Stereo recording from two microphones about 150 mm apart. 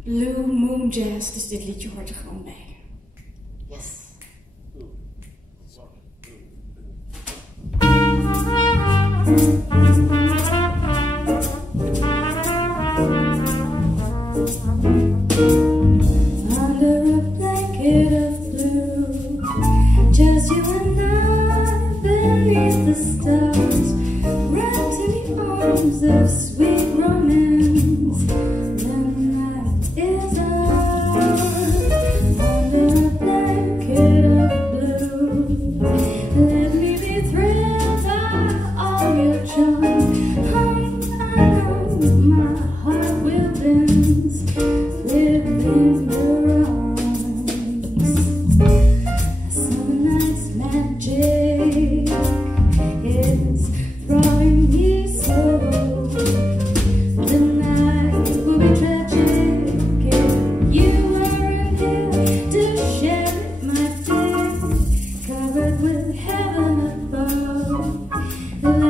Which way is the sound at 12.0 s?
30° left (ahead or behind).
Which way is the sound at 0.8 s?
60° right (ahead or behind).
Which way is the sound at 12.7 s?
25° left (ahead or behind).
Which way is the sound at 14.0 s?
30° left (ahead or behind).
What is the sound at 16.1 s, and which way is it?
Music, 55° right (ahead or behind).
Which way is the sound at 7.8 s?
20° left (ahead or behind).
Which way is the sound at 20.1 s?
60° right (ahead or behind).